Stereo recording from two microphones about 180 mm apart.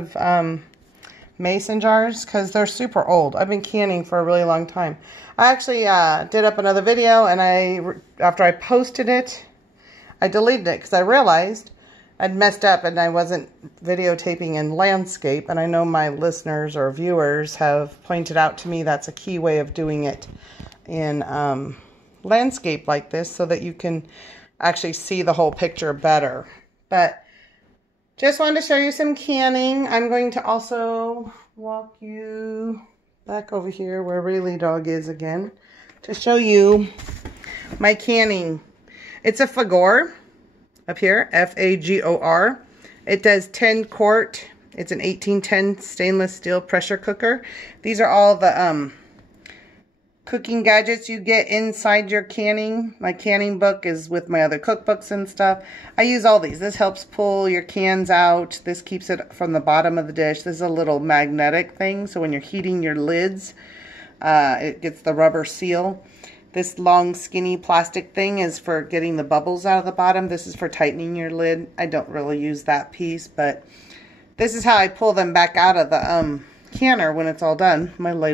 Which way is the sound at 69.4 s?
20° right (ahead or behind).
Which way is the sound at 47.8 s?
15° right (ahead or behind).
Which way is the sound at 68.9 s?
Centre (ahead or behind).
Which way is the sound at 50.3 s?
5° right (ahead or behind).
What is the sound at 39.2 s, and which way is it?
Speech, 15° right (ahead or behind).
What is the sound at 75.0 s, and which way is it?
Speech, 15° right (ahead or behind).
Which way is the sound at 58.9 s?
10° right (ahead or behind).